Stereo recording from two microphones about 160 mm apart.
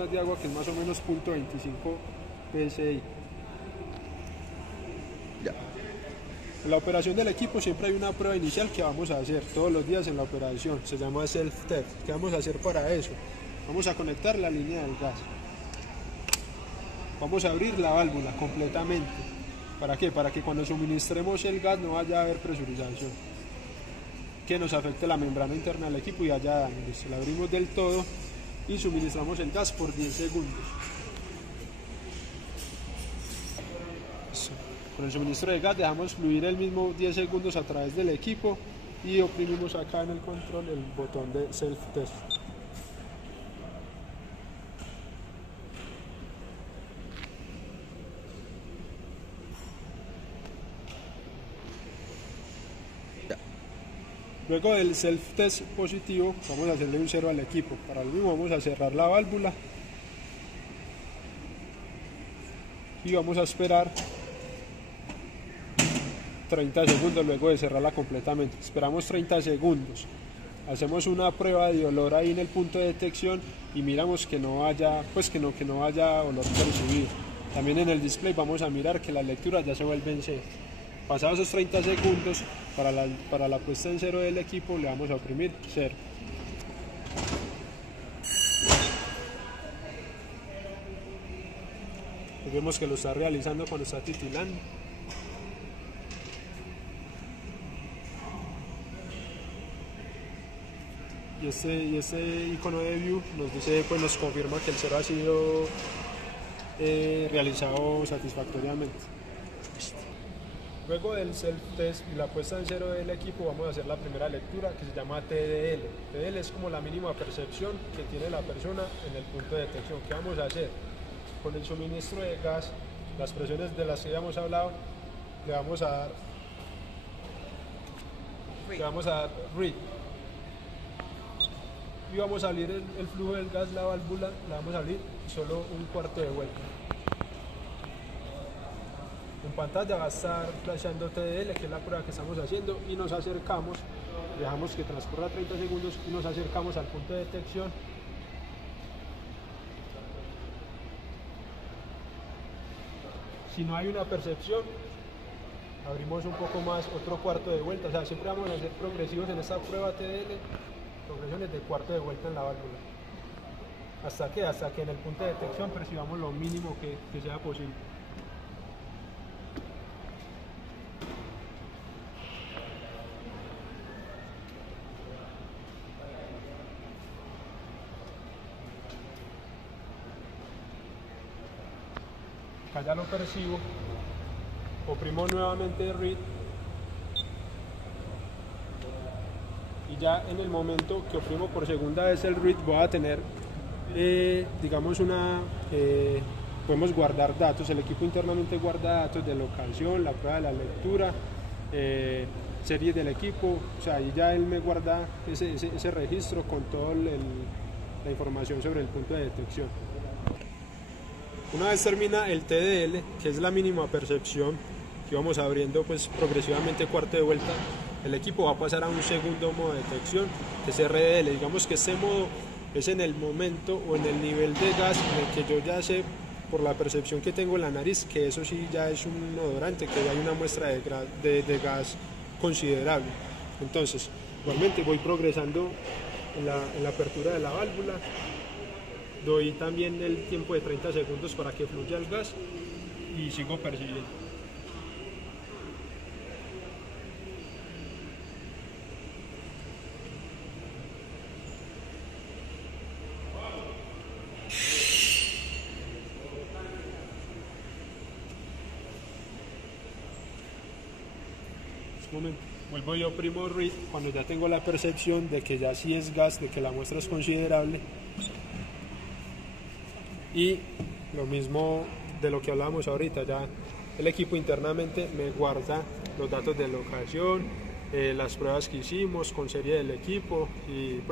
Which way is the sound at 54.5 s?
50° left (ahead or behind).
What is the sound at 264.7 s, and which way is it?
Speech, 55° left (ahead or behind).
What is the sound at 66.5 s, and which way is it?
Speech, 50° left (ahead or behind).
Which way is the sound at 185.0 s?
20° left (ahead or behind).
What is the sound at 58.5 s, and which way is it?
Speech, 60° left (ahead or behind).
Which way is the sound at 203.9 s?
75° left (ahead or behind).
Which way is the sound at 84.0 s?
60° left (ahead or behind).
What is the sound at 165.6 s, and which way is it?
Speech, 20° left (ahead or behind).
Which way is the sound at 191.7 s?
60° left (ahead or behind).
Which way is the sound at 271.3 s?
40° left (ahead or behind).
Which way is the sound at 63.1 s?
50° left (ahead or behind).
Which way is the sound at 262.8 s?
10° left (ahead or behind).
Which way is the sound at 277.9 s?
35° left (ahead or behind).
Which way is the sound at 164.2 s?
20° left (ahead or behind).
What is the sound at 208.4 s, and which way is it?
Speech, 90° left.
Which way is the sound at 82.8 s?
70° left (ahead or behind).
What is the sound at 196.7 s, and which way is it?
Speech, 65° left (ahead or behind).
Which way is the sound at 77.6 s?
50° left (ahead or behind).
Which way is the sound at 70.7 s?
50° left (ahead or behind).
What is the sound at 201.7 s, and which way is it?
Speech, 65° left (ahead or behind).